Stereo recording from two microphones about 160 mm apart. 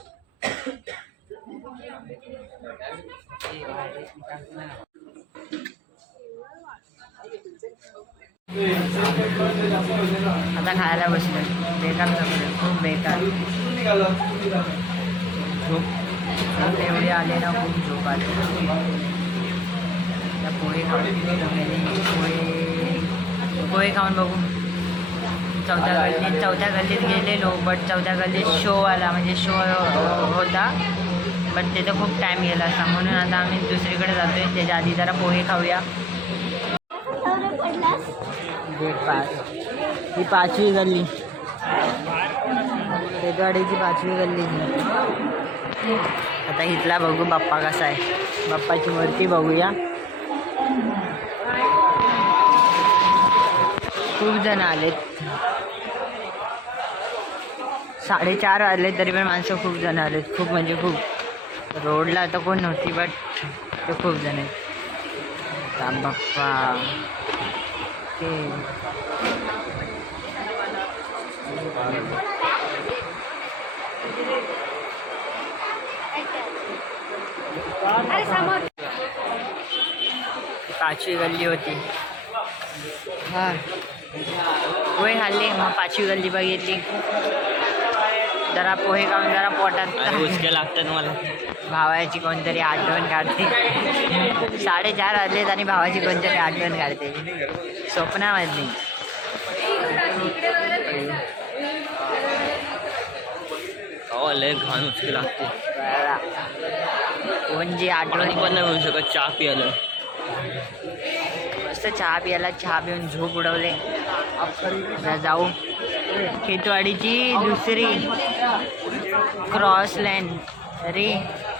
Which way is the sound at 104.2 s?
40° right (ahead or behind).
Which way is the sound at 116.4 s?
15° right (ahead or behind).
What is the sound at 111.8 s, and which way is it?
A man's voice, 15° right (ahead or behind).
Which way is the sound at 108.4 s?
35° right (ahead or behind).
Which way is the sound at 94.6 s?
10° right (ahead or behind).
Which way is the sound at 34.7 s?
10° right (ahead or behind).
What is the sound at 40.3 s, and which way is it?
Speech, 15° right (ahead or behind).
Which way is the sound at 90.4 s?
40° right (ahead or behind).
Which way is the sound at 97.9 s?
10° right (ahead or behind).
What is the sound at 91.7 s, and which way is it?
A man's voice, centre (ahead or behind).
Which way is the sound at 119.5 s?
5° right (ahead or behind).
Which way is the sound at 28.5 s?
Centre (ahead or behind).